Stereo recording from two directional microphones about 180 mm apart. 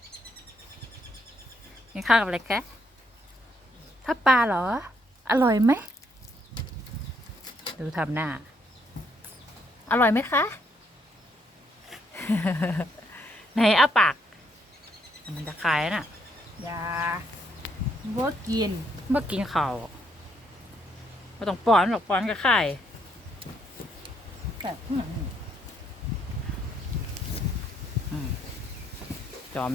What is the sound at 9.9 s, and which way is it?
Speech, 10° left (ahead or behind).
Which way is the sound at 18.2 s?
20° right (ahead or behind).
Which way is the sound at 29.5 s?
5° left (ahead or behind).